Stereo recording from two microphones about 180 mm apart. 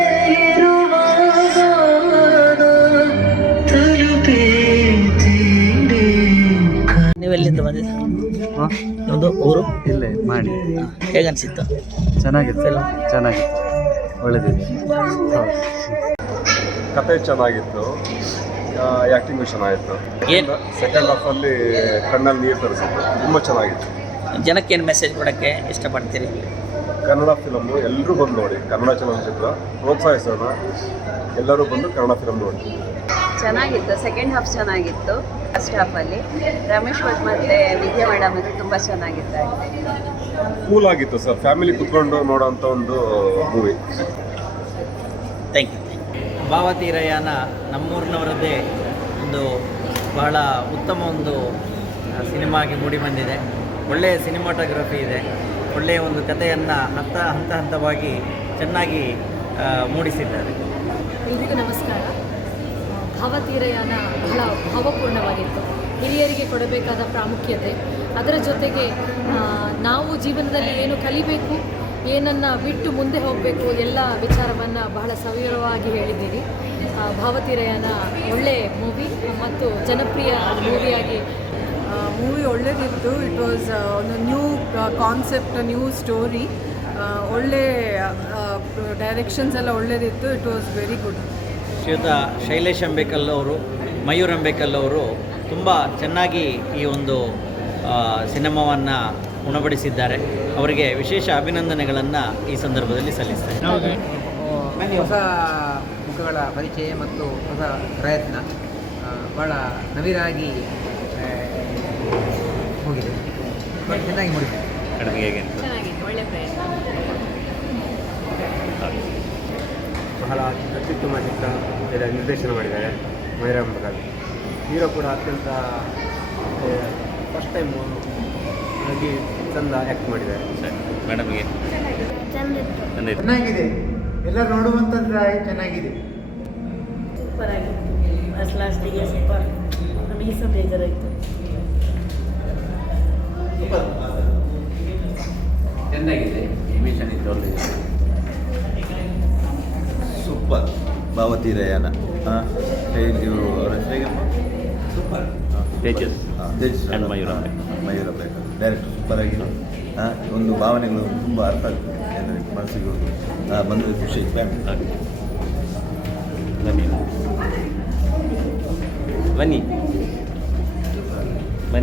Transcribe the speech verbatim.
ನೀವೆಲ್ಲಿಂದ ಬಂದಿದ್ದ? ಒಂದು ಊರು ಇಲ್ಲೇ ಮಾಡಿ. ಹೇಗೆ ಅನಿಸಿತ್ತು? ಚೆನ್ನಾಗಿತ್ತು. ಫಿಲ್ಮ್ ಚೆನ್ನಾಗಿತ್ತು, ಒಳ್ಳೆದಿದೆ. ಕತೆ ಚೆನ್ನಾಗಿತ್ತು, ಆ್ಯಕ್ಟಿಂಗು ಚೆನ್ನಾಗಿತ್ತು. ಏನು ಸೆಕೆಂಡ್ ಹಾಫಲ್ಲಿ ಕಣ್ಣಲ್ಲಿ ನೀರು ತರಿಸಿತ್ತು, ತುಂಬ ಚೆನ್ನಾಗಿತ್ತು. ಜನಕ್ಕೆ ಏನು ಮೆಸೇಜ್ ಕೊಡೋಕ್ಕೆ ಇಷ್ಟಪಡ್ತೀರಿ? ಕನ್ನಡ ಫಿಲಮು ಎಲ್ಲರೂ ಬಂದು ನೋಡಿ, ಕನ್ನಡ ಚಲನಚಿತ್ರ ಪ್ರೋತ್ಸಾಹಿಸೋಣ, ಎಲ್ಲರೂ ಬಂದು ಕನ್ನಡ ಫಿಲಮ್ ನೋಡಿ. ಚೆನ್ನಾಗಿತ್ತು, ಸೆಕೆಂಡ್ ಹಾಫ್ ಚೆನ್ನಾಗಿತ್ತು. ಫಸ್ಟ್ ಹಾಫಲ್ಲಿ ರಮೇಶ್ ಭಟ್ ಮತ್ತು ವಿದ್ಯಾ ಮೇಡಮ್ ಅದು ತುಂಬ ಚೆನ್ನಾಗಿತ್ತು. ಕೂಲ್ ಆಗಿತ್ತು ಸರ್, ಫ್ಯಾಮಿಲಿ ಕುತ್ಕೊಂಡು ನೋಡೋಂಥ ಒಂದು ಮೂವಿ. Thank you. ಭಾವತೀರಯಾನ ನಮ್ಮೂರಿನವರದ್ದೇ ಒಂದು ಬಹಳ ಉತ್ತಮ ಒಂದು ಸಿನಿಮಾ ಆಗಿ ಮೂಡಿ ಬಂದಿದೆ. ಒಳ್ಳೆಯ ಸಿನಿಮಾಟೋಗ್ರಫಿ ಇದೆ, ಒಳ್ಳೆಯ ಒಂದು ಕಥೆಯನ್ನು ಹಂತ ಹಂತ ಹಂತವಾಗಿ ಚೆನ್ನಾಗಿ ಮೂಡಿಸಿದ್ದಾರೆ. ಎಲ್ರಿಗೂ ನಮಸ್ಕಾರ. ಭಾವತೀರಯಾನ ಬಹಳ ಭಾವಪೂರ್ಣವಾಗಿತ್ತು. ಹಿರಿಯರಿಗೆ ಕೊಡಬೇಕಾದ ಪ್ರಾಮುಖ್ಯತೆ, ಅದರ ಜೊತೆಗೆ ನಾವು ಜೀವನದಲ್ಲಿ ಏನು ಕಲಿಬೇಕು, ಏನನ್ನು ಬಿಟ್ಟು ಮುಂದೆ ಹೋಗಬೇಕು, ಎಲ್ಲ ವಿಚಾರವನ್ನು ಬಹಳ ಸವಿವರವಾಗಿ ಹೇಳಿದ್ದೀರಿ. ಭಾವತೀರಯಾನ ಒಳ್ಳೆಯ ಮೂವಿ ಮತ್ತು ಜನಪ್ರಿಯ ಮೂವಿಯಾಗಿ ಮೂವಿ ಒಳ್ಳೆಯದಿತ್ತು. ಇಟ್ ವಾಸ್ ಒಂದು ನ್ಯೂ ಕಾನ್ಸೆಪ್ಟ್, ನ್ಯೂ ಸ್ಟೋರಿ, ಒಳ್ಳೆ ಡೈರೆಕ್ಷನ್ಸ್ ಎಲ್ಲ ಒಳ್ಳೆಯದಿತ್ತು. It was very good. ಶ್ರೀಯುತ ಶೈಲೇಶ್ ಅಂಬೇಕಲ್ ಅವರು, ಮಯೂರ್ ಅಂಬೇಕಲ್ ಅವರು ತುಂಬ ಚೆನ್ನಾಗಿ ಈ ಒಂದು ಸಿನಿಮಾವನ್ನು ಉಣಬಡಿಸಿದ್ದಾರೆ. ಅವರಿಗೆ ವಿಶೇಷ ಅಭಿನಂದನೆಗಳನ್ನು ಈ ಸಂದರ್ಭದಲ್ಲಿ ಸಲ್ಲಿಸ್ತಾರೆ. ಹೊಸ ಮುಖಗಳ ಪರಿಚಯ ಮತ್ತು ಹೊಸ ಪ್ರಯತ್ನ ಭಾಳ ನವಿರಾಗಿ ಹೋಗಿದೆ, ಚೆನ್ನಾಗಿ ಮೂಡಿದೆ. ಚೆನ್ನಾಗಿದೆ, ಒಳ್ಳೆಯ ಪ್ರಯತ್ನ. ಬಹಳ ಅತ್ಯುತ್ತಮ ಚಿತ್ರ ನಿರ್ದೇಶನ ಮಾಡಿದ್ದಾರೆ ಮಯೂರ್ ಅಂಬೇಕಲ್. ಹೀರೋ ಕೂಡ ಅತ್ಯಂತ ಫಸ್ಟ್ ಟೈಮ್ ಆಗಿ ಚಂದ ಆ್ಯಕ್ಟ್ ಮಾಡಿದ್ದಾರೆ. ಮೇಡಮ್ಗೆ ಚೆನ್ನಾಗಿದೆ, ಎಲ್ಲ ನೋಡುವಂಥದ್ದಾಗಿ ಚೆನ್ನಾಗಿದೆ. ಸೂಪರ್ ಆಗಿತ್ತು. ಫಸ್ಟ್ ಲಾಸ್ಟಿಗೆ ಸೂಪರ್, ನಮಗೆ ಸಹ ಬೇಜಾರಾಯಿತು. ಸೂಪರ್ ಚೆನ್ನಾಗಿದೆ, ಎಮಿಷನ್ ಇತ್ತು, ಒಳ್ಳೆಯದು. ಸೂಪರ್. ಭಾವತೀರಯಾನ ನೀವು ಸೂಪರ್. ತೇಜಸ್ ತೇಜಸ್ ಮಯೂರ ಮಯೂರ ಬೇಕು ಡೈರೆಕ್ಟರ್ ಸೂಪರ್ ಆಗಿದೆ. ಒಂದು ಭಾವನೆಗಳು ತುಂಬ ಅರ್ಥ ಆಗ್ತದೆ, ಅಂದರೆ ಮನಸ್ಸಿಗೆ ಒಂದು ಬಂದರೆ ಖುಷಿ. ಬನ್ನಿ ಬನ್ನಿ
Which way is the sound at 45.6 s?
5° left (ahead or behind).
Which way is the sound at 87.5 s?
10° right (ahead or behind).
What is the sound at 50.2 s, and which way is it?
Speech, 10° right (ahead or behind).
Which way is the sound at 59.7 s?
15° right (ahead or behind).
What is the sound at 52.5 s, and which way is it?
Speech, 10° right (ahead or behind).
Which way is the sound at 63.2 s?
20° left (ahead or behind).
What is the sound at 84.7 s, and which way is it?
Speech, 10° right (ahead or behind).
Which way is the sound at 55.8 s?
10° right (ahead or behind).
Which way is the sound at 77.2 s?
20° left (ahead or behind).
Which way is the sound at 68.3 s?
20° left (ahead or behind).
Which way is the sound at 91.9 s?
5° left (ahead or behind).